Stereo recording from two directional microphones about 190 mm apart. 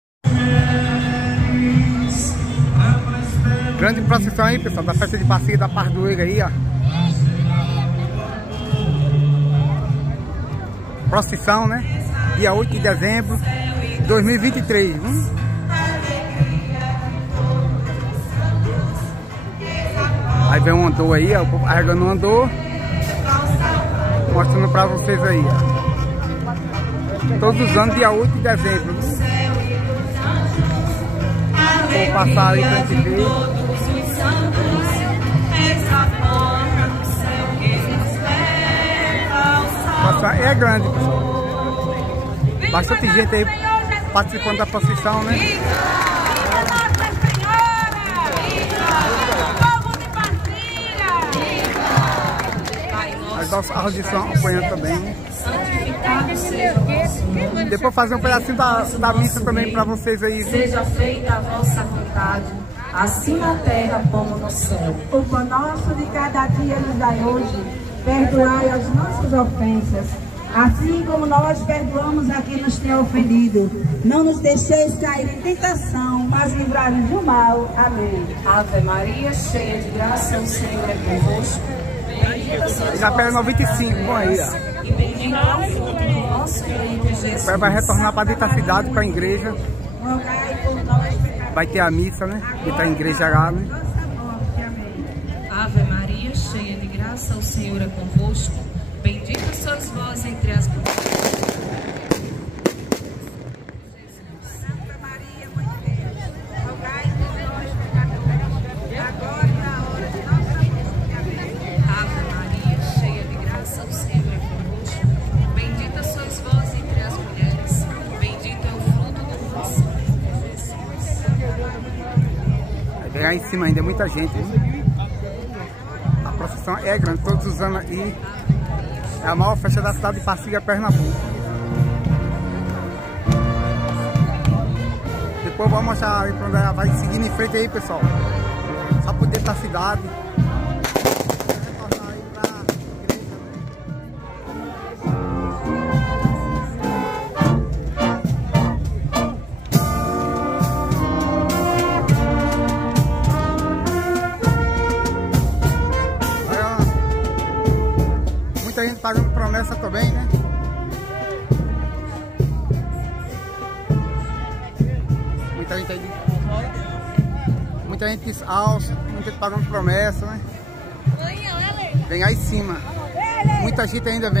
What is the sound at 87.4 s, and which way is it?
Speech, 10° right (ahead or behind).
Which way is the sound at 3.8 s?
5° right (ahead or behind).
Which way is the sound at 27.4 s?
10° right (ahead or behind).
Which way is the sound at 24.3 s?
10° right (ahead or behind).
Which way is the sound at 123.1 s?
10° right (ahead or behind).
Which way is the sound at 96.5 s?
15° left (ahead or behind).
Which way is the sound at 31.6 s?
10° right (ahead or behind).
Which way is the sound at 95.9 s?
30° left (ahead or behind).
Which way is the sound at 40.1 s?
10° right (ahead or behind).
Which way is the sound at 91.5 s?
10° right (ahead or behind).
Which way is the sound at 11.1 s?
10° right (ahead or behind).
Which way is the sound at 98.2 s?
30° left (ahead or behind).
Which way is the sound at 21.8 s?
10° right (ahead or behind).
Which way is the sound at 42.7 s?
10° right (ahead or behind).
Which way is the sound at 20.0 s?
15° right (ahead or behind).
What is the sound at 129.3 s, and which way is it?
Speech, 15° right (ahead or behind).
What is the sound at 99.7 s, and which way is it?
Music, 30° left (ahead or behind).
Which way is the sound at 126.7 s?
15° right (ahead or behind).